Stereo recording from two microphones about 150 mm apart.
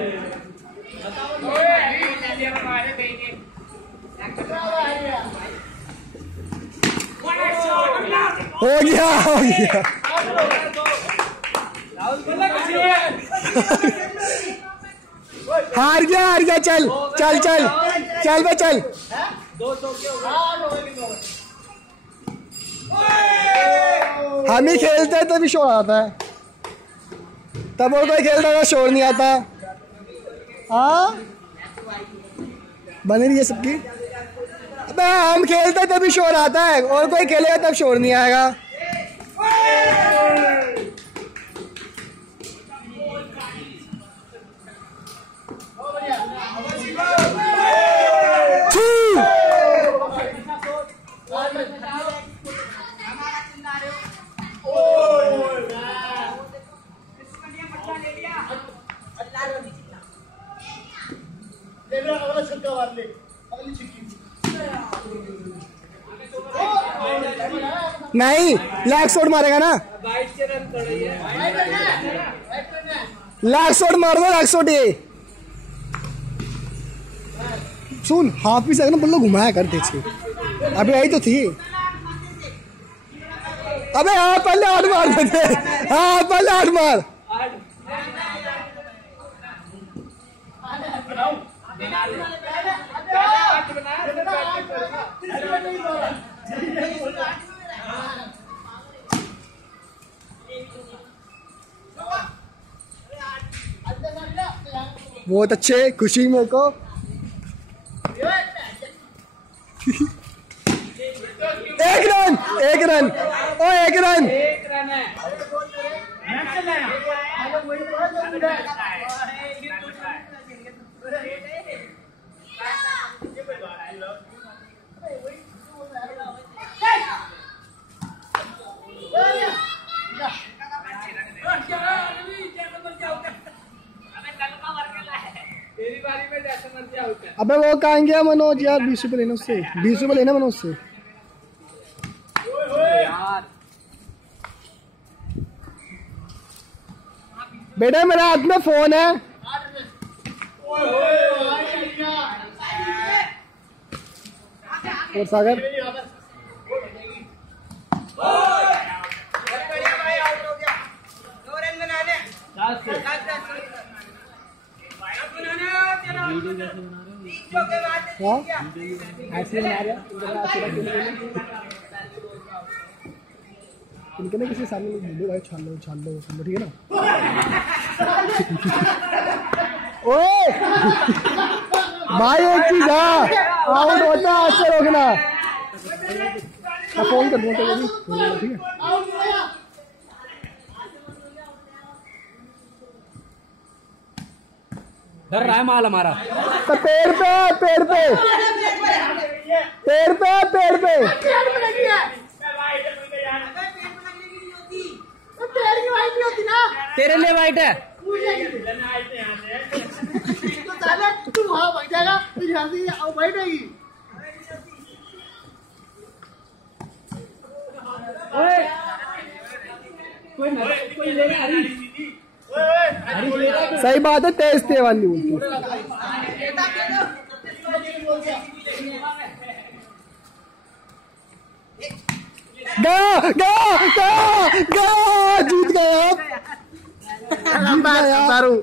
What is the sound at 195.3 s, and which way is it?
A man's voice, 40° right (ahead or behind).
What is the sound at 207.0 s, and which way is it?
A man's voice, 85° right.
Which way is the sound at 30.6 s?
5° left (ahead or behind).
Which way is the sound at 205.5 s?
20° right (ahead or behind).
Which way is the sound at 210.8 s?
Centre (ahead or behind).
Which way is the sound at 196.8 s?
5° left (ahead or behind).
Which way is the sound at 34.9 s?
15° right (ahead or behind).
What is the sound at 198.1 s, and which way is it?
Speech, 40° right (ahead or behind).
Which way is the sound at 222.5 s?
15° right (ahead or behind).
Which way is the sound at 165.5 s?
Centre (ahead or behind).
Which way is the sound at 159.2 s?
5° right (ahead or behind).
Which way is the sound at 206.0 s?
5° right (ahead or behind).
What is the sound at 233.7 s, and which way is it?
Speech, 30° right (ahead or behind).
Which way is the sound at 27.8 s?
10° right (ahead or behind).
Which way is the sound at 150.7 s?
50° right (ahead or behind).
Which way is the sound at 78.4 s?
15° left (ahead or behind).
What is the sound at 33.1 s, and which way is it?
Speech, 20° right (ahead or behind).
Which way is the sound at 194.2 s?
40° right (ahead or behind).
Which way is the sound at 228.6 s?
25° right (ahead or behind).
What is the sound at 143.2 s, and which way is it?
Clip-clop, 20° left (ahead or behind).